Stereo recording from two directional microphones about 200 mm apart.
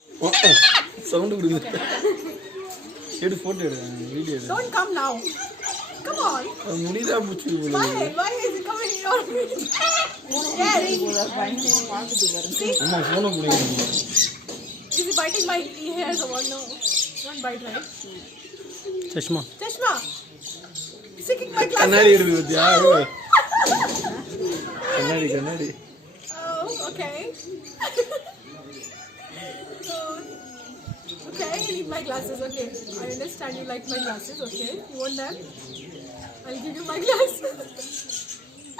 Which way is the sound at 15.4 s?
Centre (ahead or behind).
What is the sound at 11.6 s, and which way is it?
Speech, 40° right (ahead or behind).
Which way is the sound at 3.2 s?
25° right (ahead or behind).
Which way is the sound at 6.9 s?
25° right (ahead or behind).